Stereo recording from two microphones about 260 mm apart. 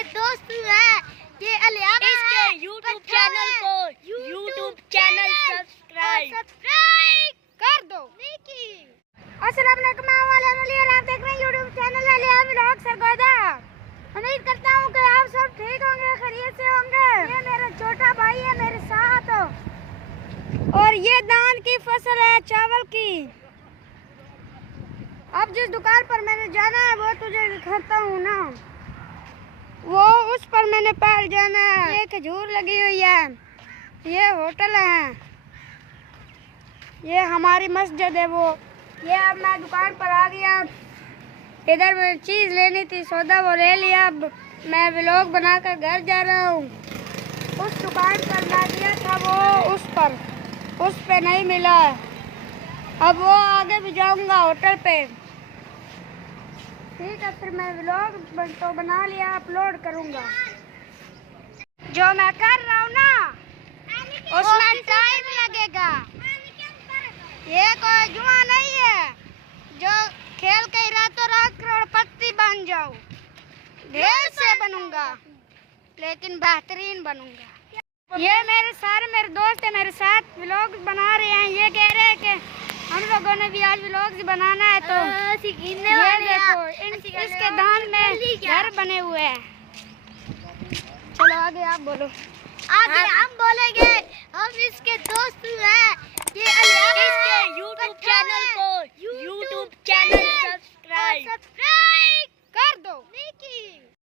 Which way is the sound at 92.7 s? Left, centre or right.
Centre.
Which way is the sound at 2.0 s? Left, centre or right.
Centre.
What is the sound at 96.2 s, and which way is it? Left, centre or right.
A child's voice, centre.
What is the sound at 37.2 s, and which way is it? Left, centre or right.
Speech, centre.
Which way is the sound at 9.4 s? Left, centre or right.
Centre.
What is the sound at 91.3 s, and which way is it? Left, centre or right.
Speech, centre.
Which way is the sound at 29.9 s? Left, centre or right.
Centre.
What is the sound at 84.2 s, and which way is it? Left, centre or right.
A child's voice, centre.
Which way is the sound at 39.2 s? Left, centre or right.
Centre.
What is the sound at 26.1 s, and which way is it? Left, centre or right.
Speech, centre.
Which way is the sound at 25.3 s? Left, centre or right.
Centre.